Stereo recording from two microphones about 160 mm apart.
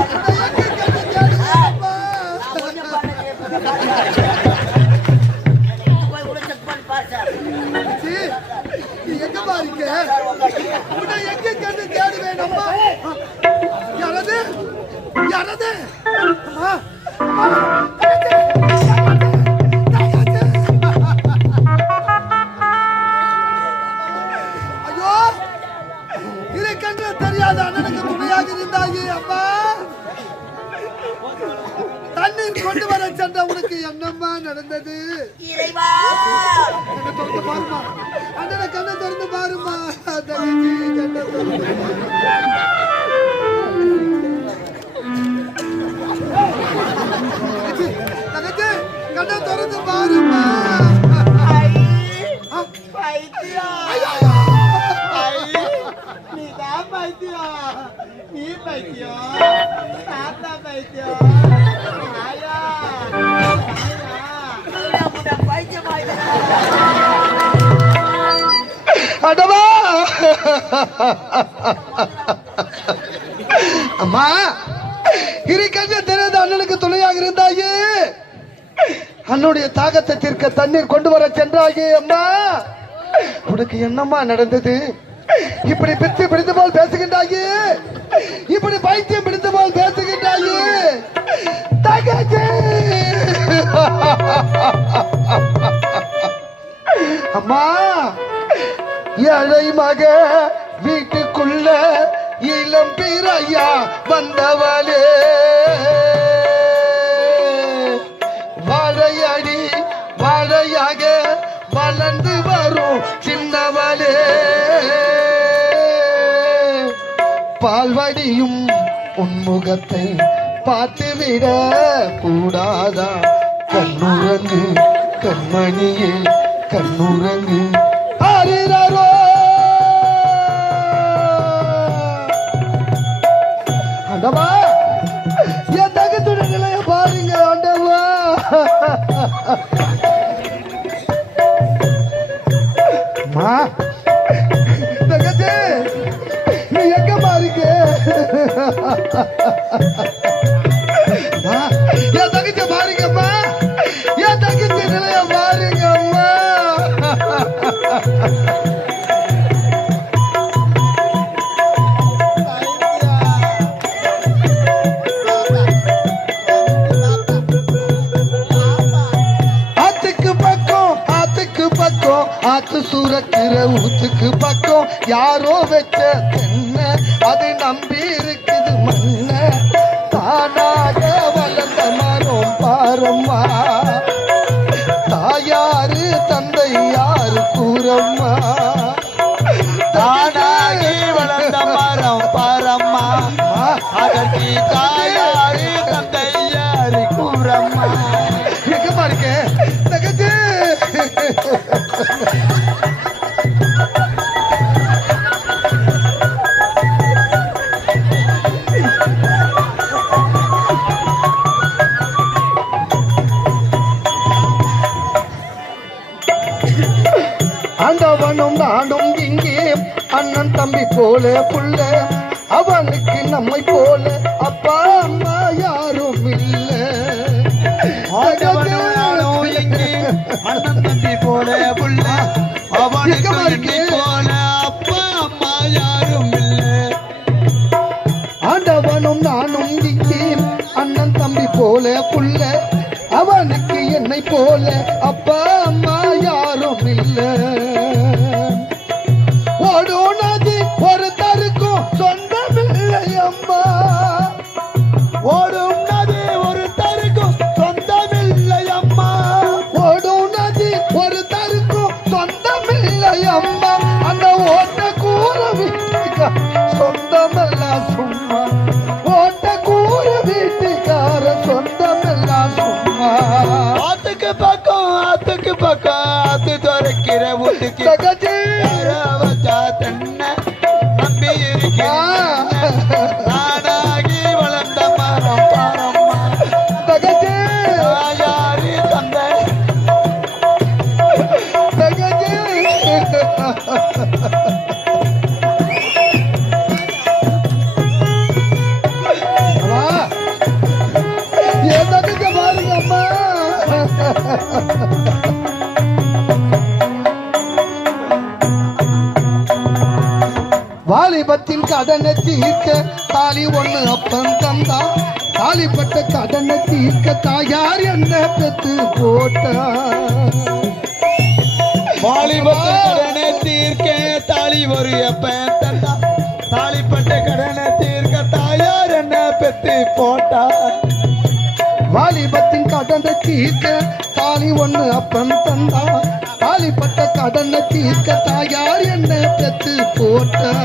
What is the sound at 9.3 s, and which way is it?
Chatter, 5° right (ahead or behind).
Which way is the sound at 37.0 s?
5° right (ahead or behind).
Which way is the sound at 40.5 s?
Centre (ahead or behind).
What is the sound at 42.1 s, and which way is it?
Music, 5° right (ahead or behind).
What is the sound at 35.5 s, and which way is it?
Speech, 15° right (ahead or behind).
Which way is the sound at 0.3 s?
Centre (ahead or behind).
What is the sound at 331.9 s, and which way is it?
Music, 5° right (ahead or behind).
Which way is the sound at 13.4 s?
5° right (ahead or behind).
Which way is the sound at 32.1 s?
Centre (ahead or behind).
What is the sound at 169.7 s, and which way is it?
Music, 5° right (ahead or behind).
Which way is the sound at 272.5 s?
5° right (ahead or behind).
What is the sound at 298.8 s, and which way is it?
Music, 5° right (ahead or behind).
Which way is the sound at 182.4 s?
5° right (ahead or behind).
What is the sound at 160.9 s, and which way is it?
Music, 5° right (ahead or behind).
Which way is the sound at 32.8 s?
Centre (ahead or behind).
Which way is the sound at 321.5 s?
5° right (ahead or behind).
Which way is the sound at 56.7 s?
Centre (ahead or behind).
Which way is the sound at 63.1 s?
5° right (ahead or behind).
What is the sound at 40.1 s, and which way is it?
Speech, 15° right (ahead or behind).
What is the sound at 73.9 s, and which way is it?
Speech, 5° right (ahead or behind).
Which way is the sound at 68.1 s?
5° right (ahead or behind).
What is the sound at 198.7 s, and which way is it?
Music, 5° right (ahead or behind).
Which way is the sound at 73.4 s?
5° right (ahead or behind).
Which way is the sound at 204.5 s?
5° right (ahead or behind).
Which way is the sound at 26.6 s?
Centre (ahead or behind).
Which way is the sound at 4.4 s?
5° right (ahead or behind).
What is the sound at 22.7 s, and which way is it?
Music, 5° right (ahead or behind).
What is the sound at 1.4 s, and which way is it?
Music, 15° right (ahead or behind).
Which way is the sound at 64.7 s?
10° right (ahead or behind).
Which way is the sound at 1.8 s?
Centre (ahead or behind).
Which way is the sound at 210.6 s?
5° right (ahead or behind).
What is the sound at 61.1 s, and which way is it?
Music, centre (ahead or behind).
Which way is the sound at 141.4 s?
5° right (ahead or behind).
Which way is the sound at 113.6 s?
5° right (ahead or behind).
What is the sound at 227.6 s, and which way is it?
Music, 5° right (ahead or behind).